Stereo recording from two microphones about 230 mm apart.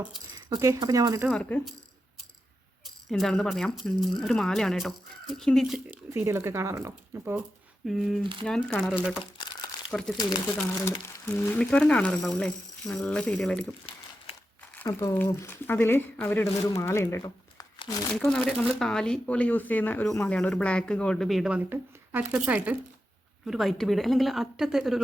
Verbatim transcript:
Okay, അപ്പോൾ ഞാൻ വന്നിട്ട് അവർക്ക് എന്താണെന്ന് പറയാം. ഒരു മാലയാണ് കേട്ടോ. ഹിന്ദി സീരിയലൊക്കെ കാണാറുണ്ടോ? അപ്പോൾ ഞാൻ കാണാറുണ്ട് കേട്ടോ, കുറച്ച് സീരിയൽസ് കാണാറുണ്ട്, മിക്കവാറും കാണാറുണ്ടാവും അല്ലേ, നല്ല സീരിയലായിരിക്കും. അപ്പോൾ അതിൽ അവരിടുന്നൊരു മാലയുണ്ട് കേട്ടോ. എനിക്കൊന്ന് അവർ നമ്മൾ താലി പോലെ യൂസ് ചെയ്യുന്ന ഒരു മാലയാണ്. ഒരു ബ്ലാക്ക് ഗോൾഡ് ബീഡ് വന്നിട്ട് അറ്റത്തായിട്ട് ഒരു വൈറ്റ് ബീഡ്, അല്ലെങ്കിൽ അറ്റത്ത് ഒരു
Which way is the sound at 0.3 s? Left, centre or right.
Centre.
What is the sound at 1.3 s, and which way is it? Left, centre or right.
Speech, centre.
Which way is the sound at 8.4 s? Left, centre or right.
Centre.